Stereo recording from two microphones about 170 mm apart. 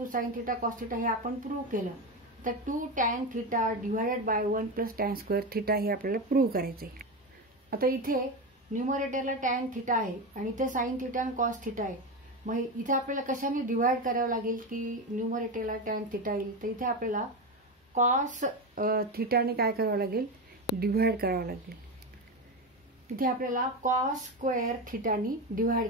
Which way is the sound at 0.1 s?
50° right (ahead or behind).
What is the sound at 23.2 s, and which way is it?
Speech, 50° right (ahead or behind).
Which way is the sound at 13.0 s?
50° right (ahead or behind).